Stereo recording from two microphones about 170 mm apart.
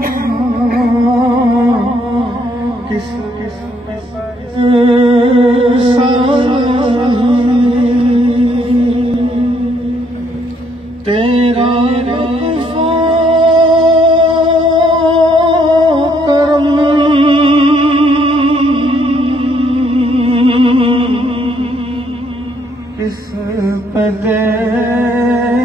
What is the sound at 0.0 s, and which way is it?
Music, 60° right (ahead or behind).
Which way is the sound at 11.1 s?
30° right (ahead or behind).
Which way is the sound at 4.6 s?
30° right (ahead or behind).